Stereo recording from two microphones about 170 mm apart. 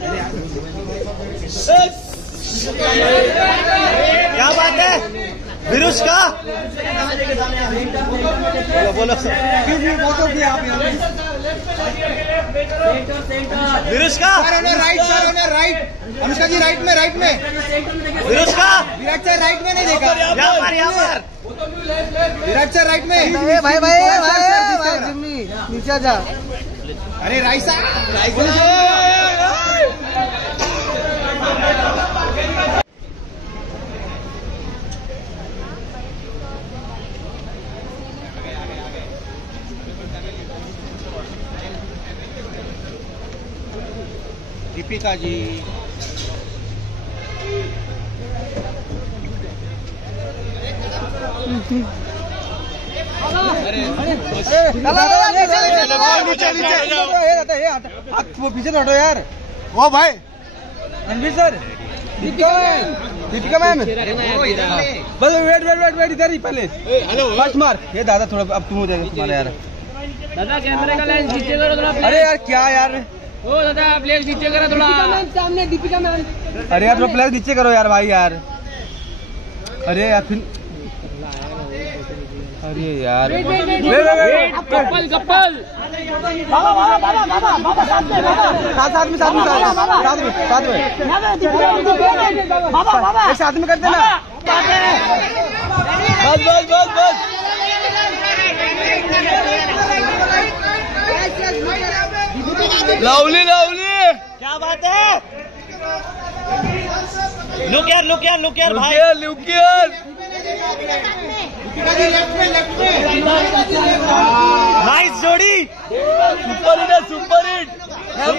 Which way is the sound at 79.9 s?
45° right (ahead or behind).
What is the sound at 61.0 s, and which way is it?
A man's voice, 40° right (ahead or behind).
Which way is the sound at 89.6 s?
25° right (ahead or behind).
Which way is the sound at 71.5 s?
65° right (ahead or behind).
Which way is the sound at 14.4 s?
75° right (ahead or behind).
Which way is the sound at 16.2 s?
90° right.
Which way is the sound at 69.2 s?
60° right (ahead or behind).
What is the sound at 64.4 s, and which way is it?
Speech, 90° left.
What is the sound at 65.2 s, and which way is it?
A man's voice, 40° right (ahead or behind).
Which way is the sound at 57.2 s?
55° right (ahead or behind).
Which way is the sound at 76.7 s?
40° right (ahead or behind).